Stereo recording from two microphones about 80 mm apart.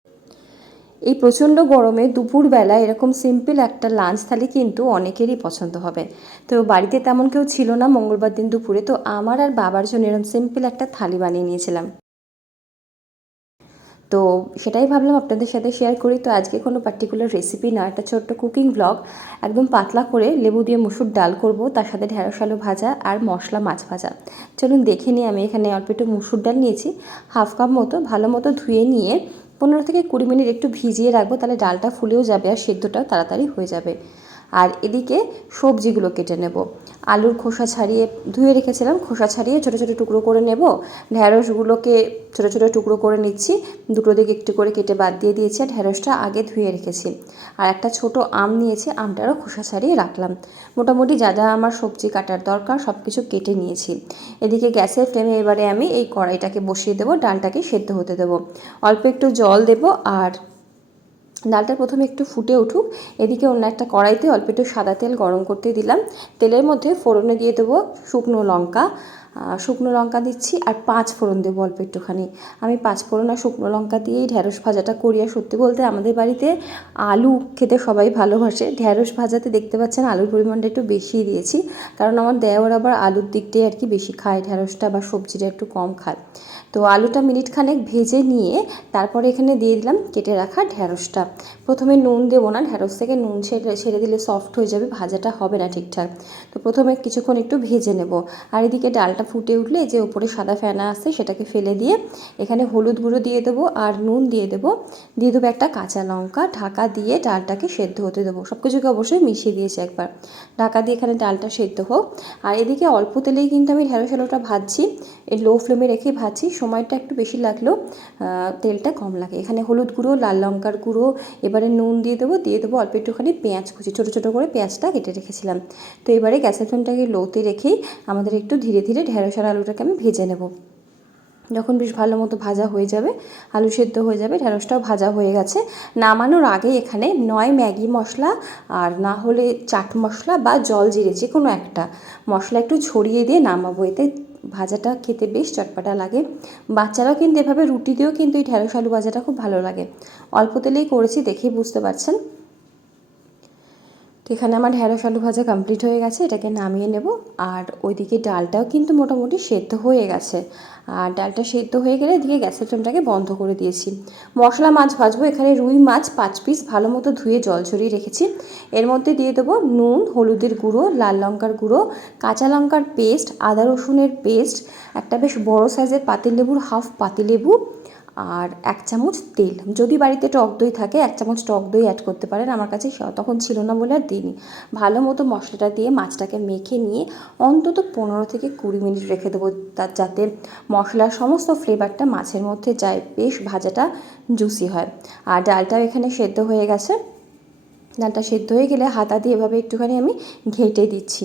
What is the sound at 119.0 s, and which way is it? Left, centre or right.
A woman's voice, right.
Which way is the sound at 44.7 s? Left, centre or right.
Right.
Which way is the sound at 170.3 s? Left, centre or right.
Right.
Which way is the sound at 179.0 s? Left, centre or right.
Right.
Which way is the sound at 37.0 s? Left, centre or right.
Right.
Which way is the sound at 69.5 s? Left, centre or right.
Right.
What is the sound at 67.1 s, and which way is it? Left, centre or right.
A woman's voice, right.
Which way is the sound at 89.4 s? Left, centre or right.
Right.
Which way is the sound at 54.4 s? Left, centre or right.
Right.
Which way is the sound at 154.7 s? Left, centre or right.
Right.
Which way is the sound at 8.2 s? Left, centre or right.
Right.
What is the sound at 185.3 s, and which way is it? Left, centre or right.
A woman's voice, right.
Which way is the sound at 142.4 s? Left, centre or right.
Right.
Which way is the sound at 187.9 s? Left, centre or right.
Right.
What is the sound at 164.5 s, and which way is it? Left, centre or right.
A woman's voice, right.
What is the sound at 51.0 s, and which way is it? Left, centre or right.
A woman's voice, right.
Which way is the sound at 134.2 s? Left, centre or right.
Right.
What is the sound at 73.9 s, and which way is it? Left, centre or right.
A woman's voice, right.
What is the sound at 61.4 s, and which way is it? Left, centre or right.
A woman's voice, right.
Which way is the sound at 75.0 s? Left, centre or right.
Right.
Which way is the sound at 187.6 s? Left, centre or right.
Right.